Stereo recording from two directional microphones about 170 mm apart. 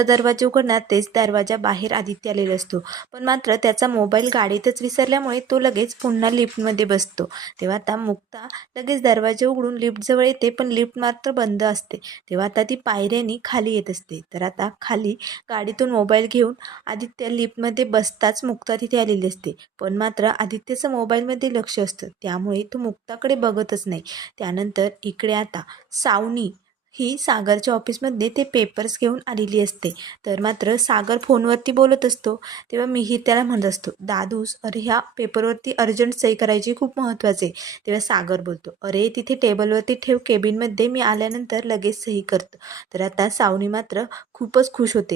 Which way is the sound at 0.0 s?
20° right (ahead or behind).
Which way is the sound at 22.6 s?
25° right (ahead or behind).